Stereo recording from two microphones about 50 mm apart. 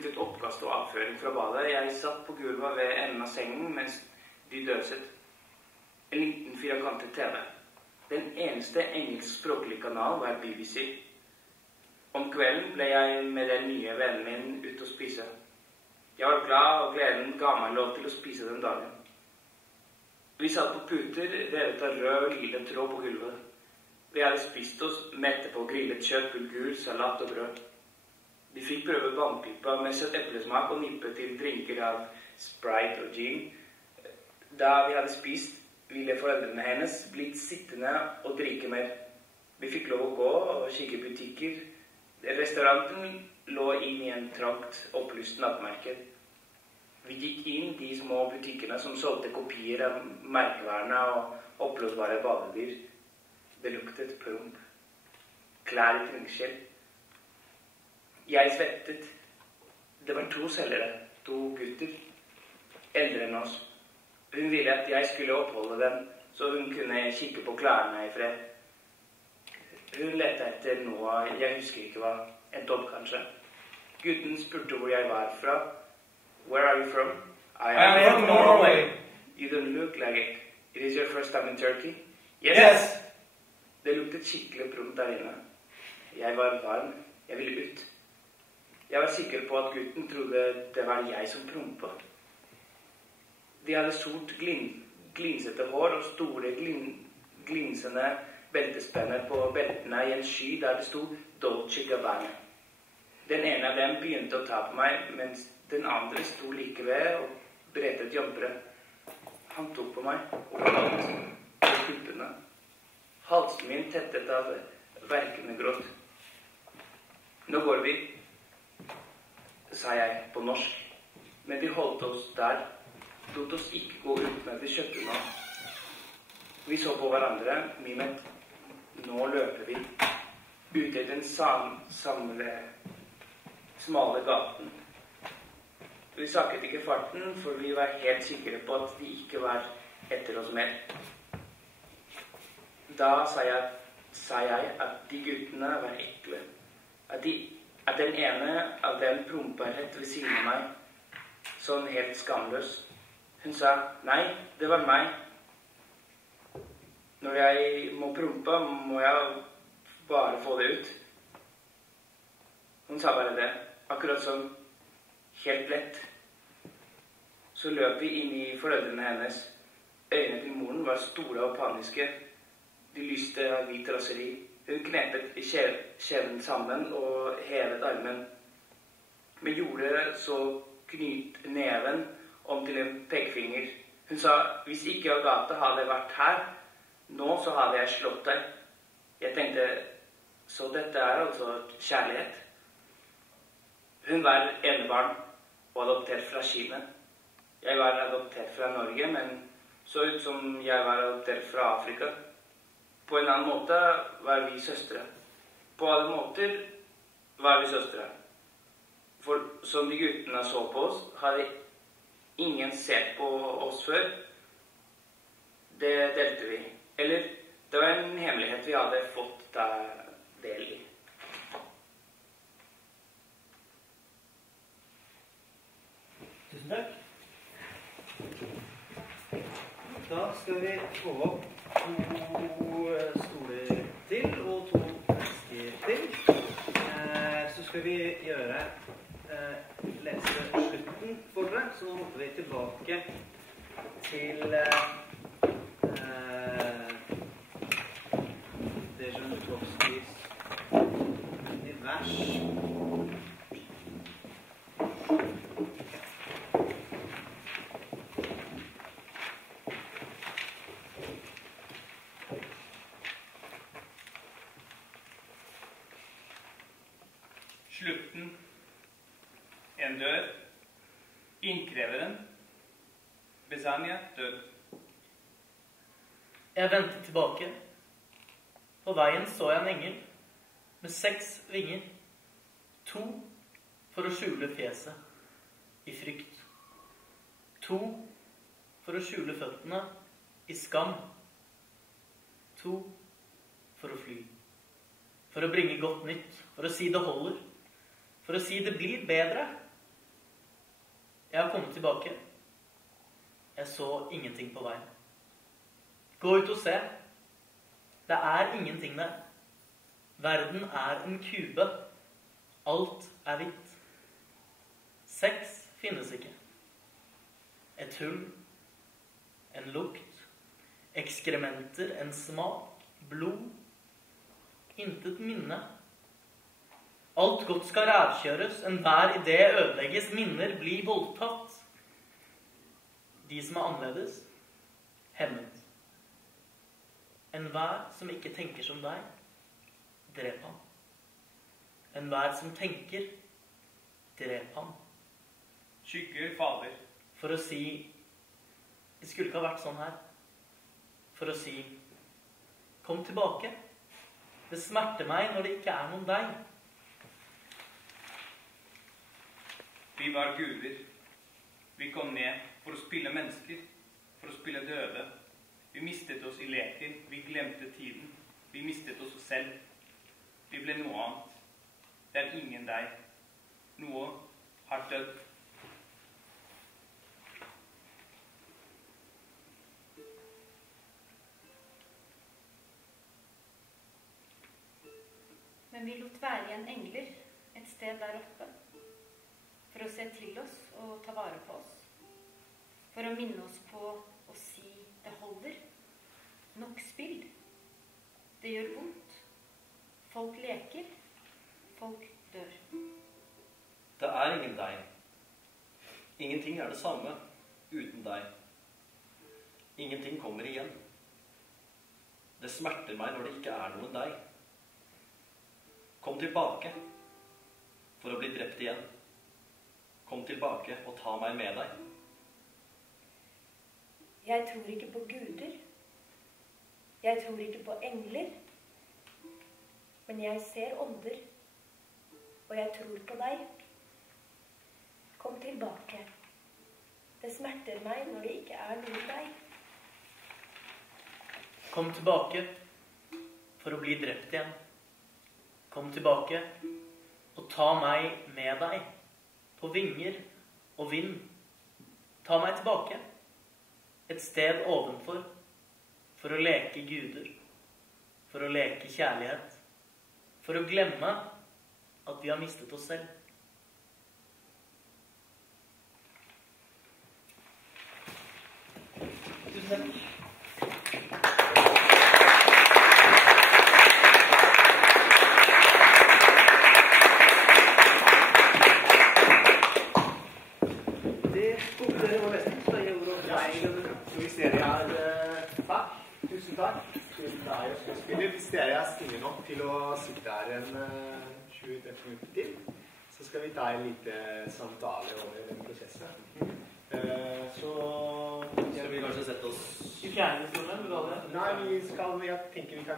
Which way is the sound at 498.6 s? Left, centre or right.
Centre.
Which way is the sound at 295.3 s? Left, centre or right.
Centre.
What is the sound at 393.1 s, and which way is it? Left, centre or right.
A woman's voice, centre.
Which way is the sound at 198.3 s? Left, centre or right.
Right.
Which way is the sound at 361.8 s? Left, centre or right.
Centre.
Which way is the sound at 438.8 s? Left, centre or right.
Centre.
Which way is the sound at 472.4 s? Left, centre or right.
Left.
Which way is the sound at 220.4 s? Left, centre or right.
Right.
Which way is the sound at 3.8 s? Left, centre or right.
Left.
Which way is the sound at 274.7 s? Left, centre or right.
Left.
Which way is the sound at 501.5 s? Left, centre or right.
Centre.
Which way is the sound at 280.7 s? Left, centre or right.
Centre.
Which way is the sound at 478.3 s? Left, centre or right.
Left.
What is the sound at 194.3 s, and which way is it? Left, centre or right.
A man's voice, left.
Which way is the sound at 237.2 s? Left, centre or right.
Left.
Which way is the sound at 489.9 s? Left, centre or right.
Right.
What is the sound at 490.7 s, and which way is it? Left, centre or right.
Speech, centre.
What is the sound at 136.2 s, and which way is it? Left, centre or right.
A man's voice, right.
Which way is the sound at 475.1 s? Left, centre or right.
Left.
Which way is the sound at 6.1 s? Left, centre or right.
Right.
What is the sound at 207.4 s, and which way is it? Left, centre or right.
A man's voice, right.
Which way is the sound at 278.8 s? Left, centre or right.
Centre.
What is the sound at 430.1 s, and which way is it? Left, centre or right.
A woman's voice, centre.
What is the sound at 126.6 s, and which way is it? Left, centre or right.
A man's voice, right.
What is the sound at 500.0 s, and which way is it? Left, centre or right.
Speech, centre.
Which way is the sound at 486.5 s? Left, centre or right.
Right.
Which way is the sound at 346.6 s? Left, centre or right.
Centre.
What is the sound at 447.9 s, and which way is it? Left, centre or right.
Speech, centre.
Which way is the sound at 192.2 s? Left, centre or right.
Left.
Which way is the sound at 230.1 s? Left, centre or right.
Centre.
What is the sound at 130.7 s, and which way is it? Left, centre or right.
A man's voice, right.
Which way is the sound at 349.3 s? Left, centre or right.
Centre.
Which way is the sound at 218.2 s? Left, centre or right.
Right.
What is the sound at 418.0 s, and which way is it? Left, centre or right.
A man's voice, centre.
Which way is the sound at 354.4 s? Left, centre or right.
Centre.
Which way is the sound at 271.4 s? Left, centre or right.
Centre.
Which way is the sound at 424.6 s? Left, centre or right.
Centre.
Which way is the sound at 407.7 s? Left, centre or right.
Centre.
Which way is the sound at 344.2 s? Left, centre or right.
Centre.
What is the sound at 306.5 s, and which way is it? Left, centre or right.
A man's voice, centre.